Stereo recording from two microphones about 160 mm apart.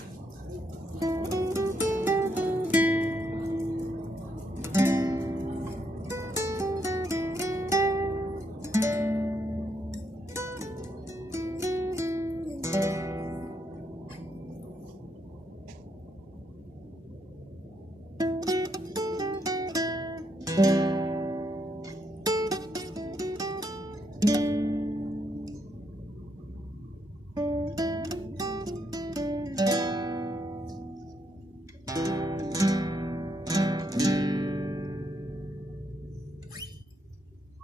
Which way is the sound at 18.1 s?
20° right (ahead or behind).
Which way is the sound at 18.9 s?
25° right (ahead or behind).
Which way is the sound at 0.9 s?
20° right (ahead or behind).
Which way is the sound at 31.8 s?
20° right (ahead or behind).